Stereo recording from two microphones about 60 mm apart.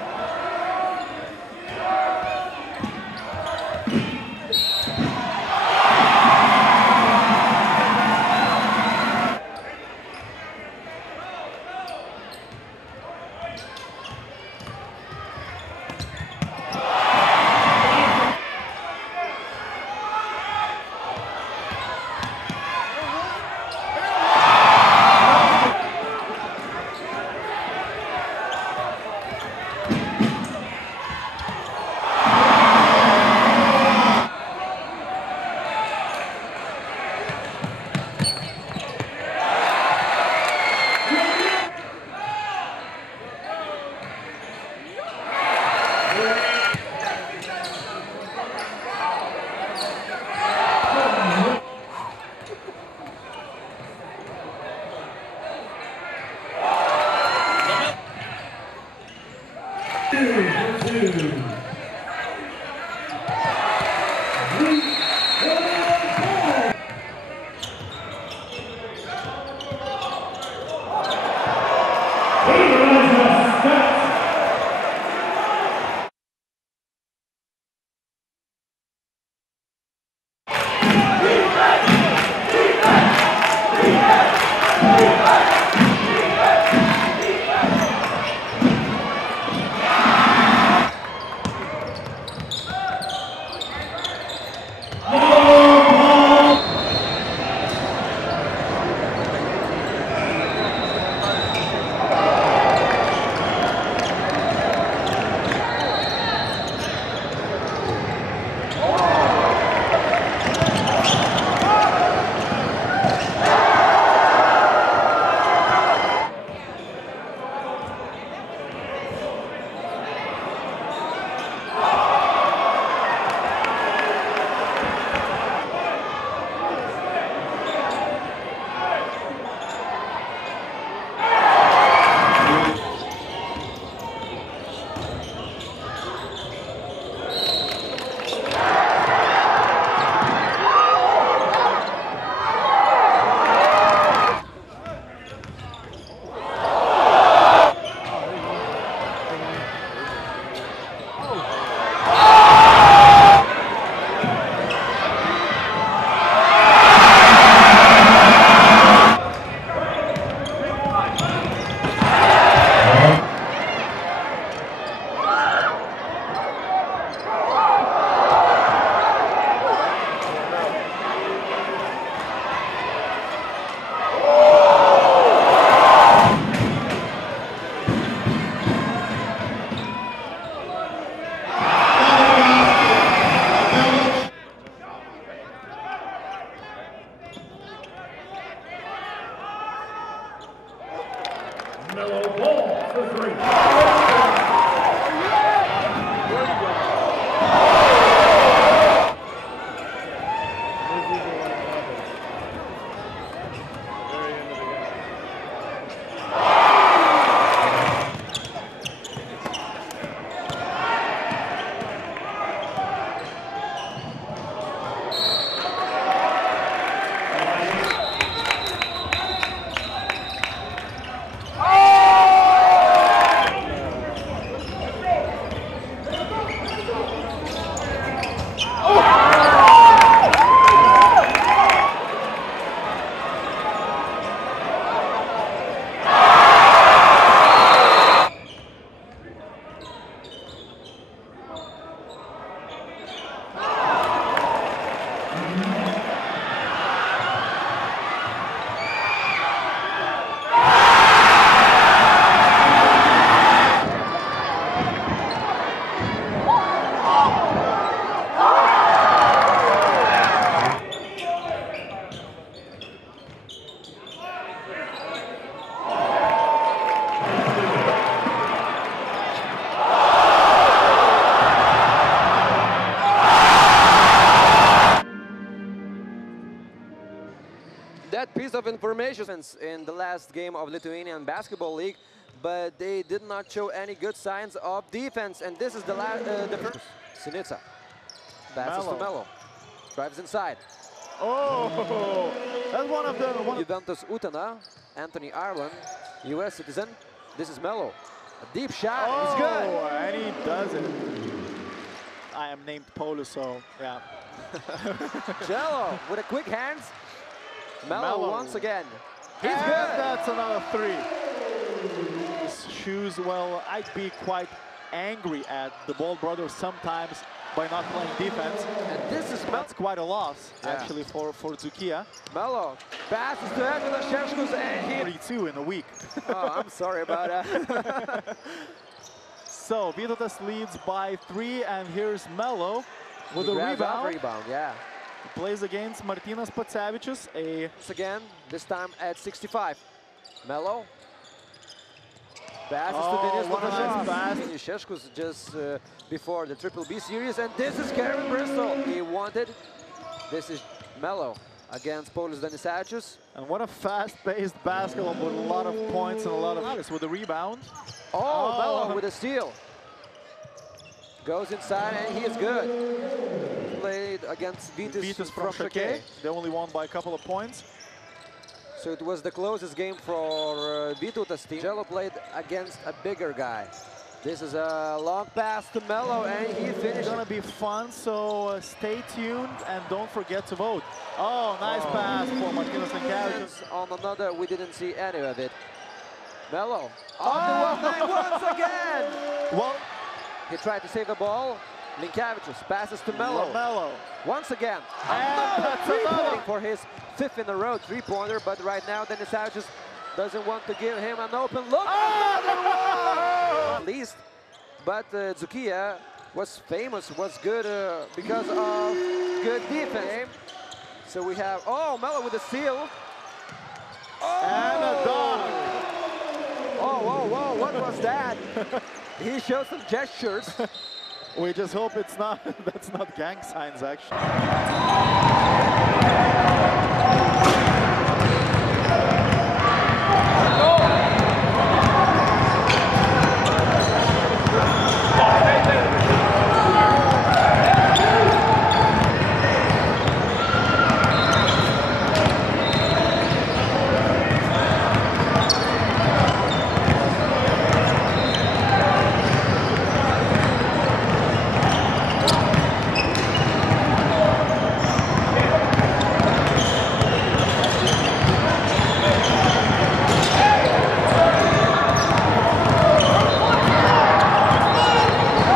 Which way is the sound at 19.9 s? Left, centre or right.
Centre.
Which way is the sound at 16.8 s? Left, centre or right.
Centre.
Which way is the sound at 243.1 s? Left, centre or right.
Centre.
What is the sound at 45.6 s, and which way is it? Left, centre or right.
Applause, centre.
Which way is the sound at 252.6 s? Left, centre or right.
Centre.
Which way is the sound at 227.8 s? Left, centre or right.
Centre.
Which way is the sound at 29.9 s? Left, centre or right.
Centre.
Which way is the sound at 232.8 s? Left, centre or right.
Centre.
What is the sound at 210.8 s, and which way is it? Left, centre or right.
Basketball bounce, centre.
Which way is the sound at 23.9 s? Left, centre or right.
Centre.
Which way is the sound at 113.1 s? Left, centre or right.
Centre.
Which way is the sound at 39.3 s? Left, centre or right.
Centre.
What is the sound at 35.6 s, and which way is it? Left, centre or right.
Basketball bounce, centre.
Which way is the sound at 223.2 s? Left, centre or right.
Centre.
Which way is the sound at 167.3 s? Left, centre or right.
Right.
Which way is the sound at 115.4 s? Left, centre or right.
Centre.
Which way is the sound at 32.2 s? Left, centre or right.
Centre.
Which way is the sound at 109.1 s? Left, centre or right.
Centre.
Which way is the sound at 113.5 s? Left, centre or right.
Centre.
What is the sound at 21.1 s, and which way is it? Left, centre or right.
Basketball bounce, centre.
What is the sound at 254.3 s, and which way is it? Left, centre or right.
Basketball bounce, centre.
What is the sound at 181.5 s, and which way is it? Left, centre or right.
Crowd, centre.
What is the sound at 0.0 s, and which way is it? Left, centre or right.
Basketball bounce, centre.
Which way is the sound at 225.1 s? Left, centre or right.
Centre.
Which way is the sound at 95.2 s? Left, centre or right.
Centre.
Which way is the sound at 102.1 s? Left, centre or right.
Centre.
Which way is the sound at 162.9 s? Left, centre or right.
Centre.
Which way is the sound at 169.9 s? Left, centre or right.
Centre.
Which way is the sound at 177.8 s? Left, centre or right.
Centre.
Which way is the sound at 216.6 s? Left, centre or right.
Centre.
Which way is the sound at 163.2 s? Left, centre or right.
Centre.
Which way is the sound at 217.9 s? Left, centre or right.
Centre.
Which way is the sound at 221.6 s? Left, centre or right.
Centre.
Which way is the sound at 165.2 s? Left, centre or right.
Right.